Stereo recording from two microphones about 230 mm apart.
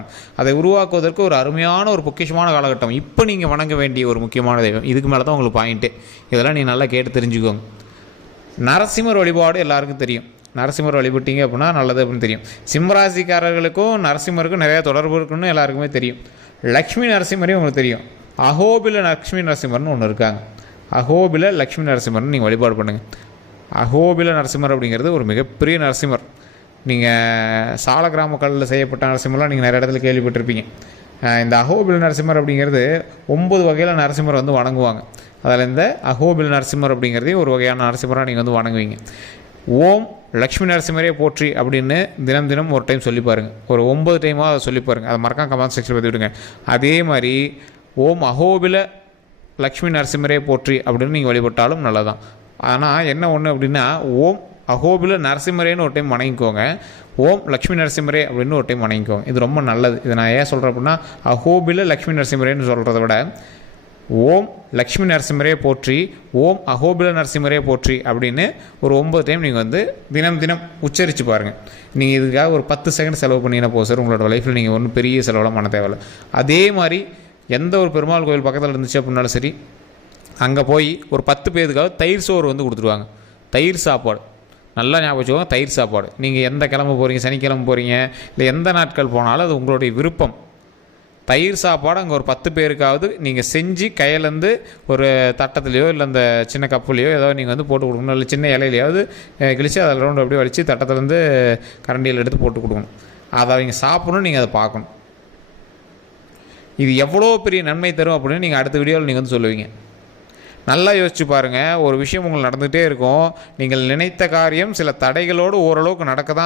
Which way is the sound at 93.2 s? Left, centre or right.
Left.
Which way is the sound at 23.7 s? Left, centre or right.
Left.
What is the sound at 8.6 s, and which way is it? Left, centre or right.
A man's voice, left.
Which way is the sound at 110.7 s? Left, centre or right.
Left.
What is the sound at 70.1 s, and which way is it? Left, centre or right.
Speech, left.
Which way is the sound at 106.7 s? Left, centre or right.
Left.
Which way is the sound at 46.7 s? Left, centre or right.
Left.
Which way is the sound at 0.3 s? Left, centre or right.
Left.